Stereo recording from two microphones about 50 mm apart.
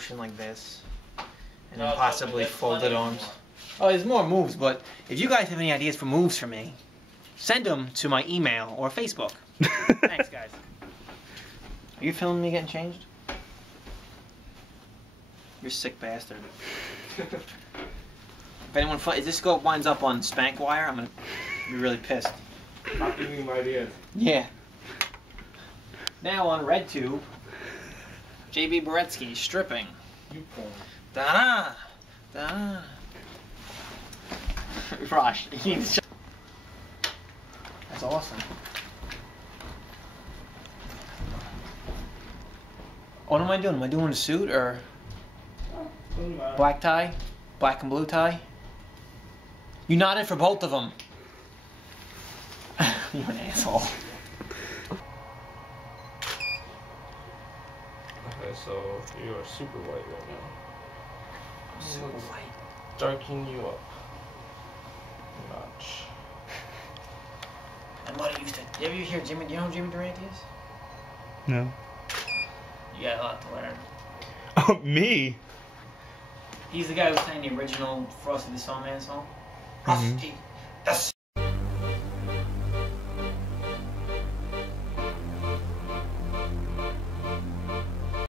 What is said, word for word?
like this, and no, then possibly folded arms. Oh, there's more moves, but if you guys have any ideas for moves for me, send them to my email or Facebook. Thanks, guys. Are you filming me getting changed? You're a sick bastard. If anyone, if this scope winds up on spank wire, I'm gonna be really pissed. Stop giving me my ideas. Yeah. Now on RedTube, J B Beretsky stripping. You porn. Da da. Rosh, you need to. That's awesome. What am I doing? Am I doing a suit or black tie, black and blue tie? You nodded for both of them. You're an asshole. Okay, so you're super white right now. I'm super white. Darken you up a notch. And what I used to. You ever hear Jimmy? Do you know who Jimmy Durante is? No. You got a lot to learn. Oh, me? He's the guy who sang the original Frosty the Snowman song. Frosty mm-hmm. the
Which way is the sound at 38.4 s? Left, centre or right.
Centre.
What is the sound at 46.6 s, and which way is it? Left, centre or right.
Speech, centre.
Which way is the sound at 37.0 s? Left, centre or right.
Centre.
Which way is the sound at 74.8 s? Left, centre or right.
Centre.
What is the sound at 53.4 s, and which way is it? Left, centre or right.
Speech, right.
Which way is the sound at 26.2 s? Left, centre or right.
Right.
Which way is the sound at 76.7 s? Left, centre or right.
Centre.